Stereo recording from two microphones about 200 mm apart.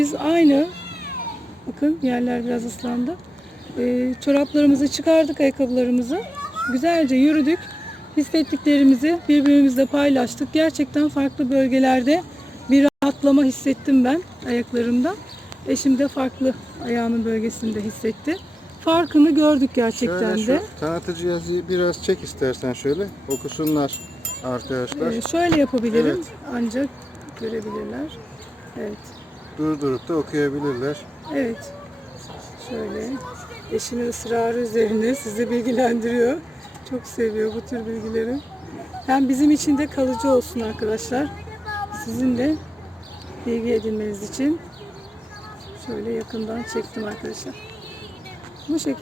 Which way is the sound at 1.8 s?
5° right (ahead or behind).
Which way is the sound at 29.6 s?
Centre (ahead or behind).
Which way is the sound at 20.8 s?
5° left (ahead or behind).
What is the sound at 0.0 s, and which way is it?
Speech, 5° right (ahead or behind).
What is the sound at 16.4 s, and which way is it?
Speech, 10° left (ahead or behind).